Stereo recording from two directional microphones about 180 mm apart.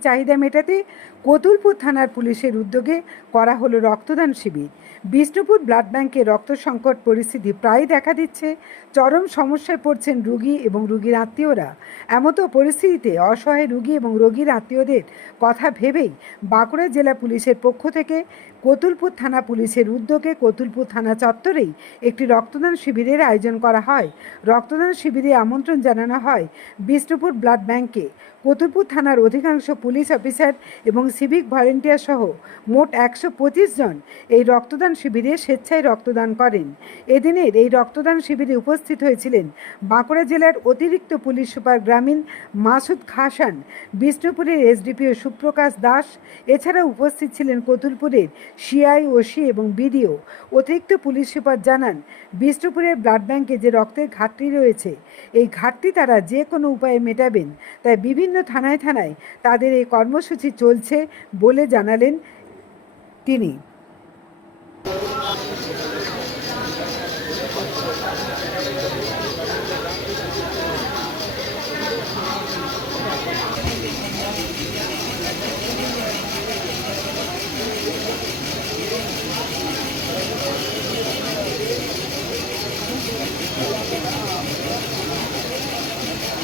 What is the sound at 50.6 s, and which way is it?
Speech, 45° left (ahead or behind).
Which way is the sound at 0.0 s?
40° left (ahead or behind).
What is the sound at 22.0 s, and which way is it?
Speech, 40° left (ahead or behind).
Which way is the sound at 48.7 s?
45° left (ahead or behind).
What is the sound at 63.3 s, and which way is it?
Speech, 20° left (ahead or behind).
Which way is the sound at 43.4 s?
45° left (ahead or behind).